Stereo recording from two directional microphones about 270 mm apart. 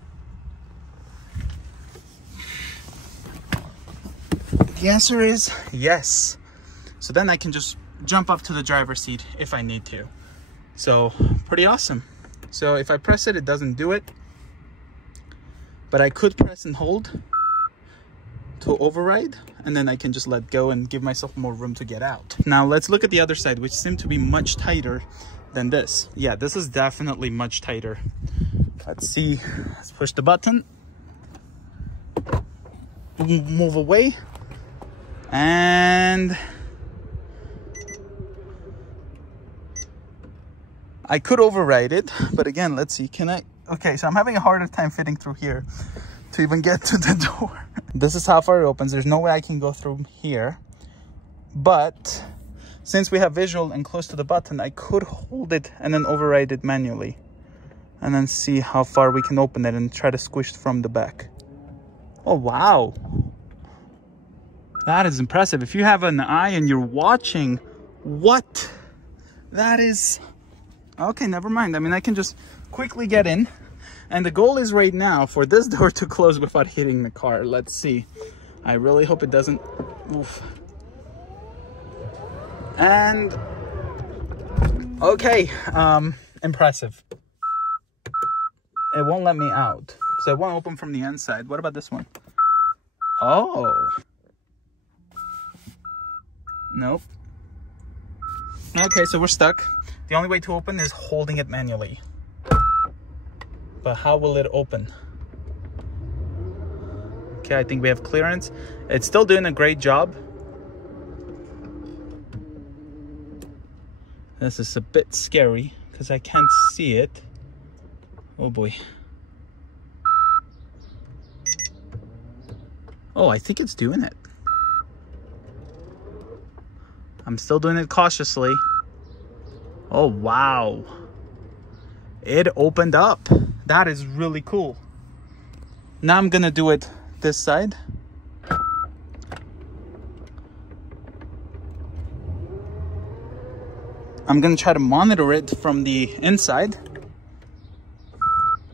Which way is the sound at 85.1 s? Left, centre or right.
Centre.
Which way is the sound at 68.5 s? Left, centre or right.
Centre.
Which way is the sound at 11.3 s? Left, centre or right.
Right.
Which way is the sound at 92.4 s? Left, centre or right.
Centre.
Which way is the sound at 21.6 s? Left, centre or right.
Centre.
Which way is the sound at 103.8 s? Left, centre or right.
Left.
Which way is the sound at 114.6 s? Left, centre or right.
Centre.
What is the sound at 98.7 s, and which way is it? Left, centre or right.
Speech, right.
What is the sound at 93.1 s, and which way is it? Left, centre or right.
Speech, centre.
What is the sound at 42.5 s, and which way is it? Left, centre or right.
Speech, centre.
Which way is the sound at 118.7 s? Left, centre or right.
Left.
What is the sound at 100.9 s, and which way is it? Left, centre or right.
Speech, centre.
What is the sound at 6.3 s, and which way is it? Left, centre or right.
Speech, centre.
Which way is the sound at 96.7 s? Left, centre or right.
Right.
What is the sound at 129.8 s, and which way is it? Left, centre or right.
A man's voice, centre.